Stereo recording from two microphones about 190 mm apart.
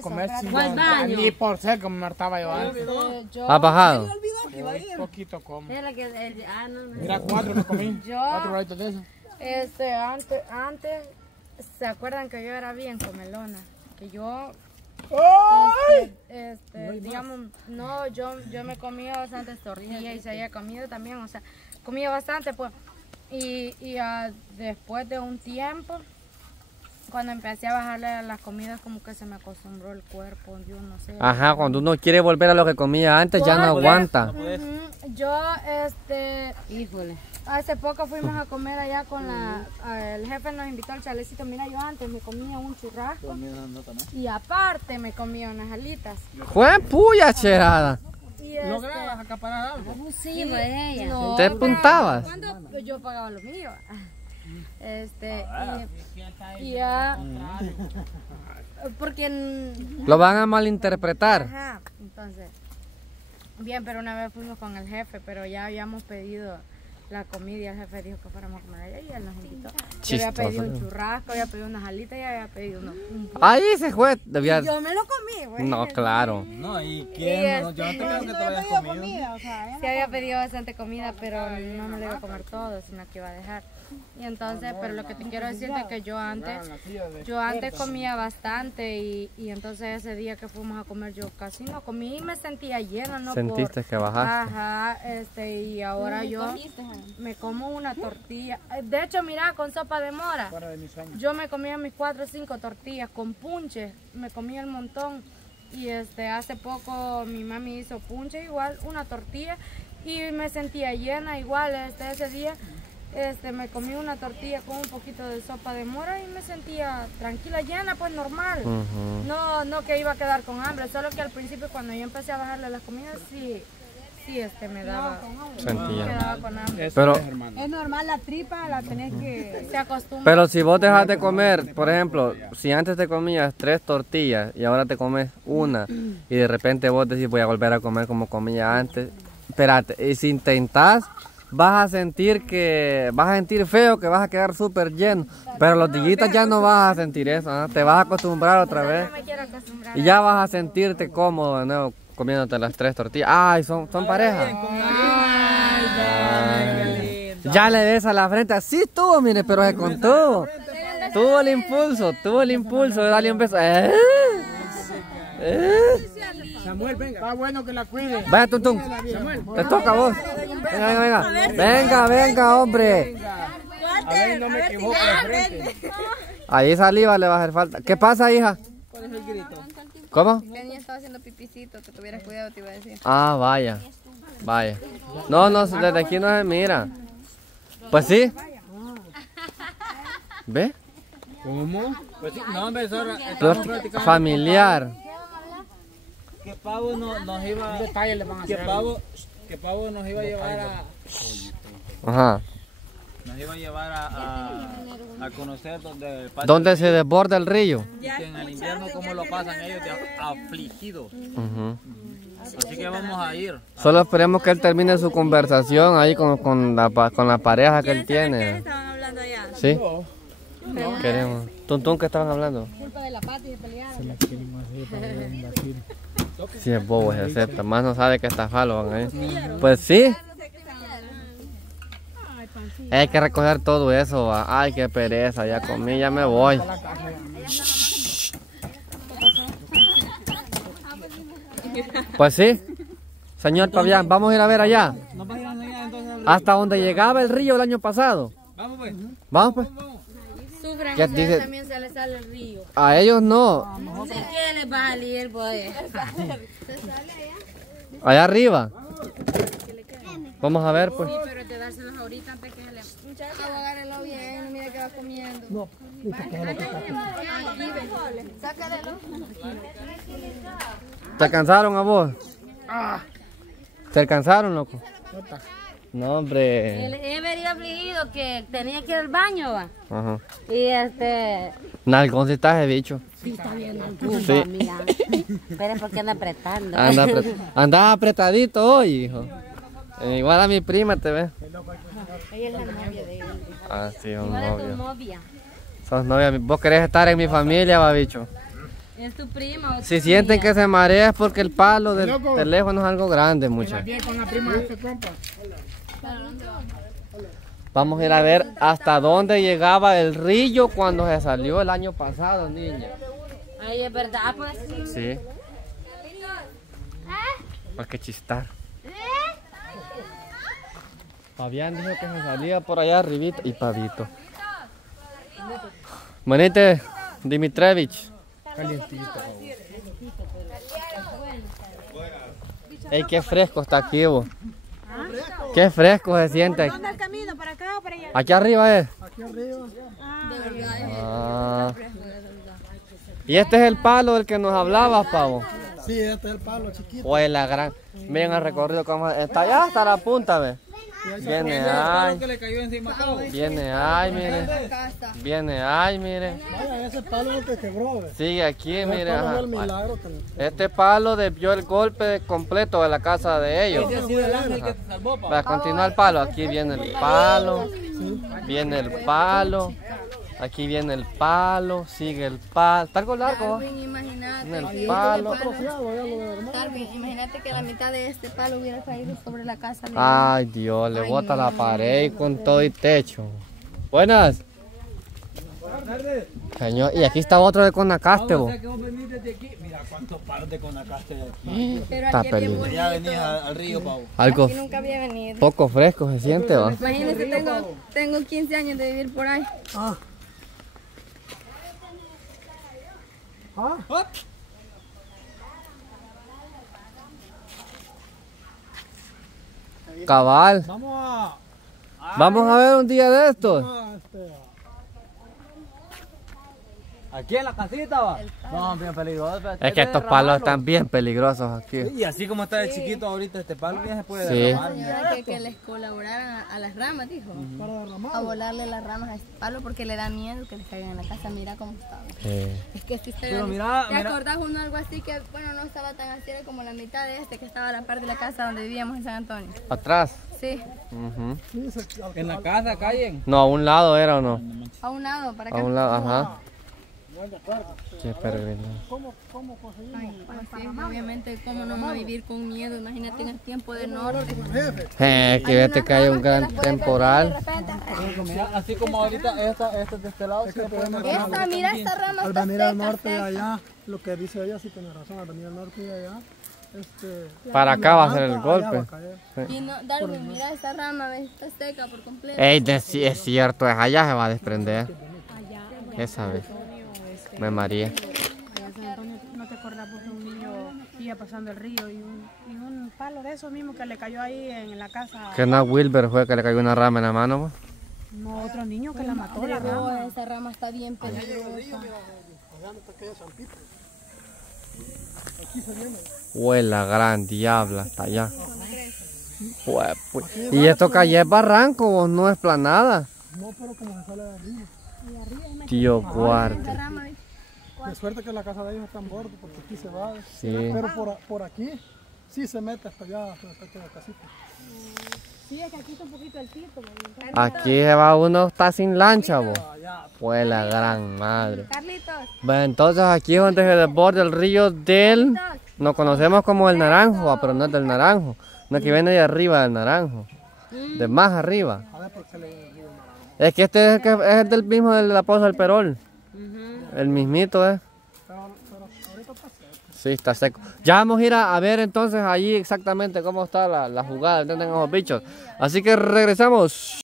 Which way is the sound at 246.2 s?
5° right (ahead or behind).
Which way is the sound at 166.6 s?
55° right (ahead or behind).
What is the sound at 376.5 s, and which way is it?
A woman's voice, 35° left (ahead or behind).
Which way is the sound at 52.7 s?
25° right (ahead or behind).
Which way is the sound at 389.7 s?
55° right (ahead or behind).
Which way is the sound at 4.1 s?
45° left (ahead or behind).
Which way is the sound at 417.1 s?
15° right (ahead or behind).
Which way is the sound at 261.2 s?
65° right (ahead or behind).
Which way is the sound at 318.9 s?
Centre (ahead or behind).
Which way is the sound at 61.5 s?
10° right (ahead or behind).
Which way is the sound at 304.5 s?
70° right (ahead or behind).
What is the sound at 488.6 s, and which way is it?
Speech, centre (ahead or behind).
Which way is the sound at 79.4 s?
Centre (ahead or behind).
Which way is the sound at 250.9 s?
20° right (ahead or behind).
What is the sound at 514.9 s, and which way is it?
Speech, centre (ahead or behind).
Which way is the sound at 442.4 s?
55° right (ahead or behind).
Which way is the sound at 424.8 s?
45° left (ahead or behind).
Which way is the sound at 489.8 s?
30° right (ahead or behind).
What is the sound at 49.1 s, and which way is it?
Speech, 10° left (ahead or behind).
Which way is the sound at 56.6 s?
20° right (ahead or behind).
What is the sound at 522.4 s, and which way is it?
Speech, 30° right (ahead or behind).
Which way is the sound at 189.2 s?
Centre (ahead or behind).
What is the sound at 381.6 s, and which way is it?
Speech, 30° right (ahead or behind).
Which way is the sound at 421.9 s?
15° left (ahead or behind).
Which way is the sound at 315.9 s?
20° right (ahead or behind).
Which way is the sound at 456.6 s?
20° right (ahead or behind).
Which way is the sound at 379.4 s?
15° left (ahead or behind).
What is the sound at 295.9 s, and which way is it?
Speech, 15° left (ahead or behind).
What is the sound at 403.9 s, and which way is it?
A man's voice, 25° left (ahead or behind).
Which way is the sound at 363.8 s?
45° right (ahead or behind).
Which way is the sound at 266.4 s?
75° right (ahead or behind).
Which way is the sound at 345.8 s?
55° left (ahead or behind).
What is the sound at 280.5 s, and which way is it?
Speech, 15° right (ahead or behind).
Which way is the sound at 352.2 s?
65° left (ahead or behind).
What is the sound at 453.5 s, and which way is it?
Speech, 5° right (ahead or behind).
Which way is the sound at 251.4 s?
40° right (ahead or behind).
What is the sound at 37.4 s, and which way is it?
Speech, 15° right (ahead or behind).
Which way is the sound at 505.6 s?
10° right (ahead or behind).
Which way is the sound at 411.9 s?
5° right (ahead or behind).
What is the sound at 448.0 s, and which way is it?
Speech, 15° right (ahead or behind).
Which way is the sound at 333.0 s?
35° left (ahead or behind).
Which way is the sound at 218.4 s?
65° left (ahead or behind).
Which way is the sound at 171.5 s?
10° right (ahead or behind).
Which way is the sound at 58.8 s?
20° right (ahead or behind).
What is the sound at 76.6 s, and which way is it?
Speech, 20° left (ahead or behind).